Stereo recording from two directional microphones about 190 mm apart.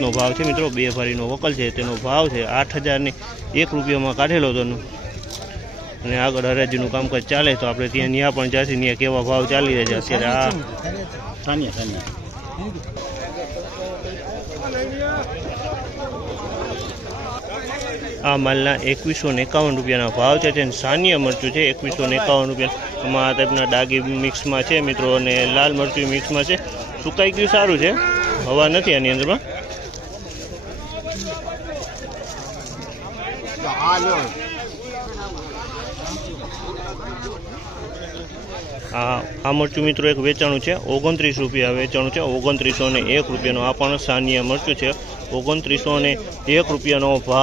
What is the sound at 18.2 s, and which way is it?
Speech, centre (ahead or behind).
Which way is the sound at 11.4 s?
40° right (ahead or behind).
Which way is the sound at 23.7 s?
Centre (ahead or behind).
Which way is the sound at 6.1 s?
5° left (ahead or behind).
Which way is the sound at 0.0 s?
Centre (ahead or behind).